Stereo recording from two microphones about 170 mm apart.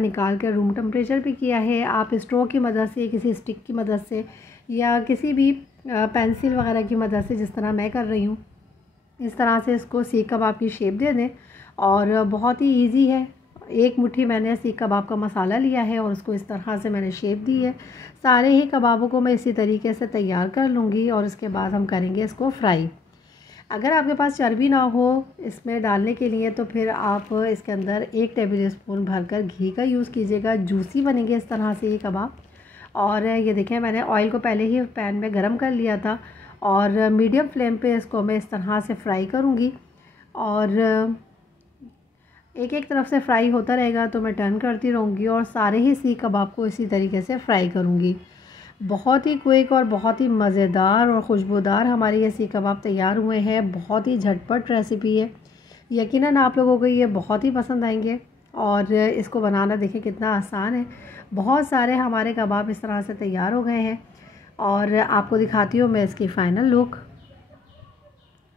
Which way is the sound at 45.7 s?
15° left (ahead or behind).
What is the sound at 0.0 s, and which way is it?
A woman's voice, 15° left (ahead or behind).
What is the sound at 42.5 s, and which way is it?
A woman's voice, 15° left (ahead or behind).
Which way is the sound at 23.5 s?
20° left (ahead or behind).